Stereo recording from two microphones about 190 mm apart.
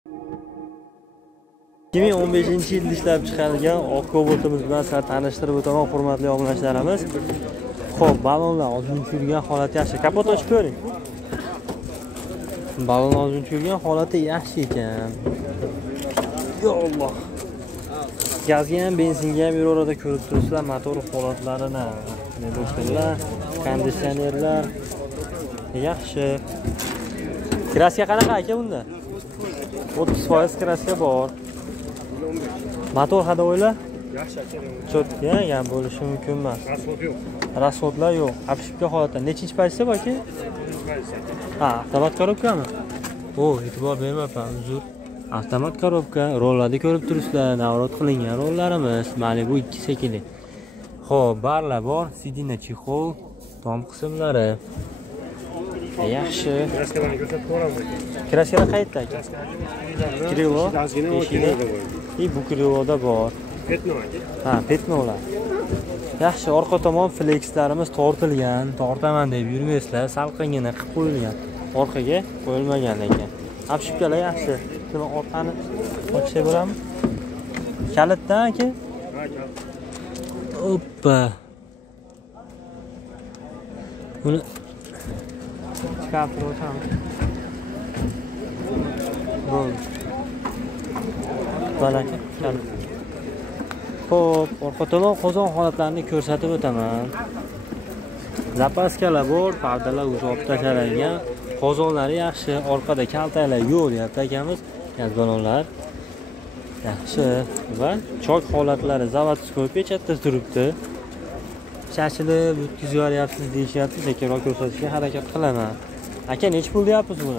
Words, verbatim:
ikki ming o'n beshinchi yilda ishlab chiqarilgan oq Cobalt'imiz bilan sizlarni tanishtirib o'taman, hurmatli obunachilarimiz. Xo'p, balonlar ozmuncha yurgan holati yaxshi. Kapot ochib ko'ring. Balon ozmuncha yurgan holati yaxshi ekan. Yo Alloh. Gazga ham, benzinga ham yuraveradi, ko'rib turibsizlar motor holatlarini. Do'stlar, konditsionerlar yaxshi. Kraska qanaqa aka bunda? o'ttiz foiz kraska bor. Motor hadovoylar yaxshi aka. Cho'tgan bo'lishi mumkin emas. Rasxod yo'q. Rasxodlar yo'q. Apshibga holatda. Nechinchi pozitsiya bor aka? Ha, avtomat korobkami? O, e'tibor bermayapman, uzr. Avtomat korobka, rollarni ko'rib turibsizlar, navrot qilingan rollarimiz. Mana bu ikki sekili. Xo'p, barlar bor, sidina chexol, tom qismlari. Yaxshi. Kraskalarni ko'rsatib ko'ramiz aka. Kraskalar qayerda aka? Krilo. И bu kriloda bor. Petno aka. Ha, petnolar. Yaxshi, orqa tomon flexlarimiz tortilgan, tortaman deb yurmaysizlar, salqingina qilib qo'yilgan. Orqaga qo'yilmagan ekan. Apshibkalar yaxshi. Buni orqani ochsa bo'ladimi? Kalitdan aka? Ha, kalit. Oppa. Buni chiqarib o'tamiz. Bo'ldi. Balaki, kalit. Xo'p, orqa tomon qozon holatlarini ko'rsatib o'taman. Zapaskalar bor, pardalar o'zib tashlangan, qozonlari yaxshi, orqada kaltaklar yo'q deyapti akamiz. Gaz balonlar yaxshi va chok holatlari zavodskiy pechatda turibdi. Chachilib, o'tkazib yuboryapsiz deyishyapti, sekinroq ko'rsatishga harakat qilaman. Aka, nech pul deyapsiz buni?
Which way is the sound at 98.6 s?
15° right (ahead or behind).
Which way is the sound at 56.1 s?
Centre (ahead or behind).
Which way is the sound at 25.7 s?
5° right (ahead or behind).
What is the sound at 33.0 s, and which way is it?
Speech, 5° right (ahead or behind).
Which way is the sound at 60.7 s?
35° left (ahead or behind).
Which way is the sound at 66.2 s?
Centre (ahead or behind).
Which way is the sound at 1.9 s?
5° right (ahead or behind).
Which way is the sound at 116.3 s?
5° left (ahead or behind).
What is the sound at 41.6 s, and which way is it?
Speech, centre (ahead or behind).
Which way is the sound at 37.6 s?
10° left (ahead or behind).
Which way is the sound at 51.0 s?
Centre (ahead or behind).